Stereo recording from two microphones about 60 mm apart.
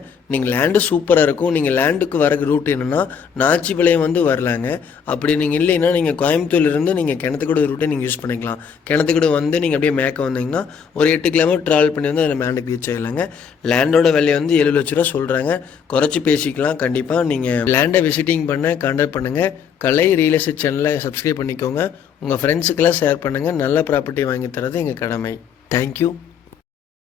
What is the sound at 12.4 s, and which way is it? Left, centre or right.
Speech, left.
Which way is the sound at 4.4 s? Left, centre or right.
Left.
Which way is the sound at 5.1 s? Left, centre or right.
Left.